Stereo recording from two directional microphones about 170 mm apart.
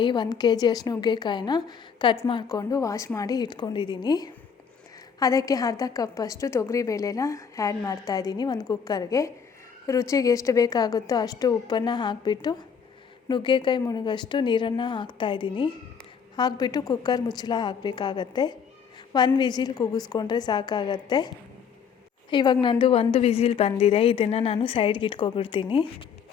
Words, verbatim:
ಈ ಒಂದು ಕೆ ಜಿಯಷ್ಟು ನುಗ್ಗೆಕಾಯಿನ ಕಟ್ ಮಾಡಿಕೊಂಡು ವಾಶ್ ಮಾಡಿ ಇಟ್ಕೊಂಡಿದ್ದೀನಿ. ಅದಕ್ಕೆ ಅರ್ಧ ಕಪ್ಪಷ್ಟು ತೊಗರಿಬೇಳೆನ ಆ್ಯಡ್ ಮಾಡ್ತಾಯಿದ್ದೀನಿ ಒಂದು ಕುಕ್ಕರ್ಗೆ. ರುಚಿಗೆ ಎಷ್ಟು ಬೇಕಾಗುತ್ತೋ ಅಷ್ಟು ಉಪ್ಪನ್ನು ಹಾಕಿಬಿಟ್ಟು ನುಗ್ಗೆಕಾಯಿ ಮುಳುಗಷ್ಟು ನೀರನ್ನು ಹಾಕ್ತಾಯಿದ್ದೀನಿ. ಹಾಕಿಬಿಟ್ಟು ಕುಕ್ಕರ್ ಮುಚ್ಚಳ ಹಾಕಬೇಕಾಗತ್ತೆ. ಒಂದು ವಿಸಿಲ್ ಕೂಗಿಸ್ಕೊಂಡ್ರೆ ಸಾಕಾಗತ್ತೆ. ಇವಾಗ ನಂದು ಒಂದು ವಿಸಿಲ್ ಬಂದಿದೆ. ಇದನ್ನು ನಾನು ಸೈಡ್ಗೆ ಇಟ್ಕೊಬಿಡ್ತೀನಿ.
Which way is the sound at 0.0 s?
25° left (ahead or behind).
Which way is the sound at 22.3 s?
25° left (ahead or behind).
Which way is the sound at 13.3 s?
30° left (ahead or behind).